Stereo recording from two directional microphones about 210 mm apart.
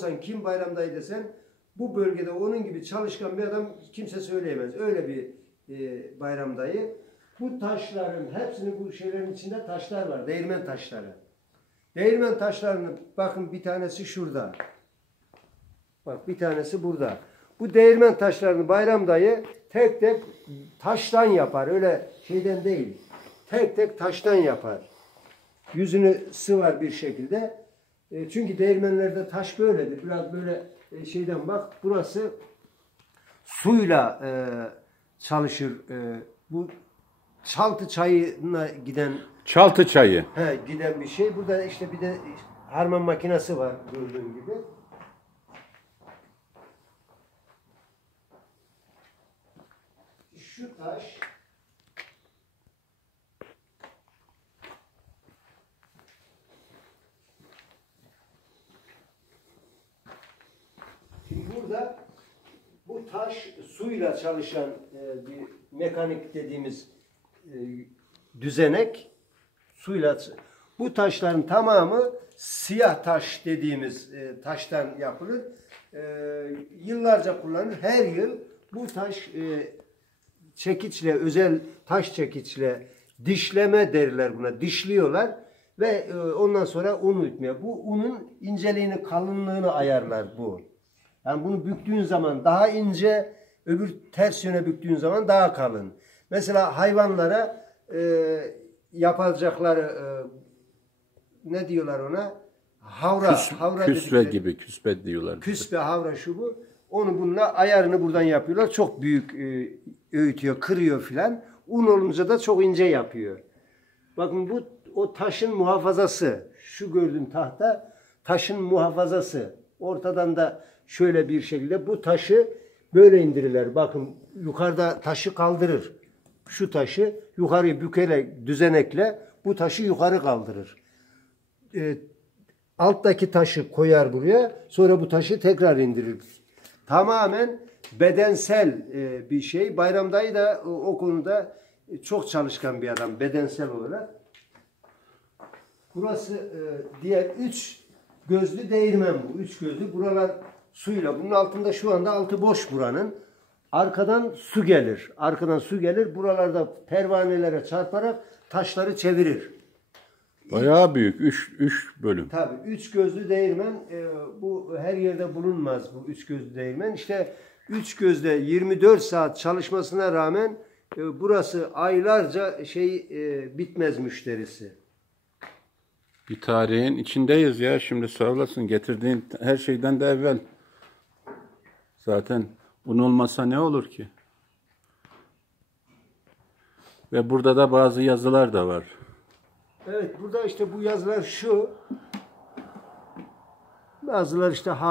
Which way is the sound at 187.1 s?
10° right (ahead or behind).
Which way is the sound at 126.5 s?
5° left (ahead or behind).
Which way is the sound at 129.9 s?
15° left (ahead or behind).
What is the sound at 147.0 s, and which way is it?
A man's voice, 15° right (ahead or behind).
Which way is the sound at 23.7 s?
5° left (ahead or behind).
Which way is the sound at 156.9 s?
10° right (ahead or behind).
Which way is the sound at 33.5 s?
10° left (ahead or behind).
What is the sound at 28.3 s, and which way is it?
Speech, 15° right (ahead or behind).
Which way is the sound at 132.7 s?
10° right (ahead or behind).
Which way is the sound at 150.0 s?
10° right (ahead or behind).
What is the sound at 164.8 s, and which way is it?
A man's voice, 10° right (ahead or behind).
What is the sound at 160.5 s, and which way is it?
A man's voice, 10° right (ahead or behind).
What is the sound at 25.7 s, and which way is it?
Speech, 15° right (ahead or behind).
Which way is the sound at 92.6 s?
10° right (ahead or behind).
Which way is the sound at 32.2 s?
5° right (ahead or behind).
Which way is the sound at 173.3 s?
5° right (ahead or behind).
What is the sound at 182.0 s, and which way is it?
Speech, 10° right (ahead or behind).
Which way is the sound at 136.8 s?
10° right (ahead or behind).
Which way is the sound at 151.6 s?
10° right (ahead or behind).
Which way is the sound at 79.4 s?
10° right (ahead or behind).